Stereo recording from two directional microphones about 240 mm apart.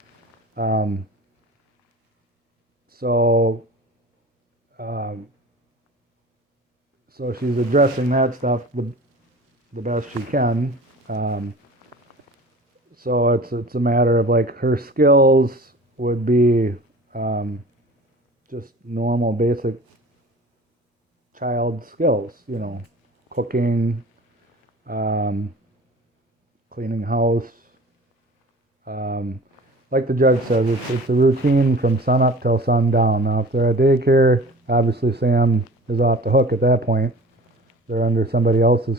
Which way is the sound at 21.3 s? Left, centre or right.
Right.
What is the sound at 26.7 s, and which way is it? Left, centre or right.
Speech, right.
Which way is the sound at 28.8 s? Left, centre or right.
Right.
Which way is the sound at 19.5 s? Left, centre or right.
Right.